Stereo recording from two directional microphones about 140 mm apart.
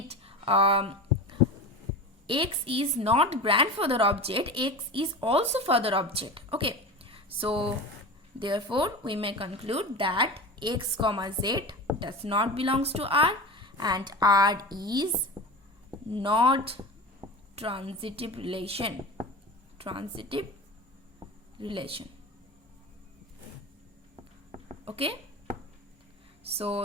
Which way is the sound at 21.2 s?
30° right (ahead or behind).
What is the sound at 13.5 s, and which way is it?
A woman's voice, 35° right (ahead or behind).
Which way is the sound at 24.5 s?
45° right (ahead or behind).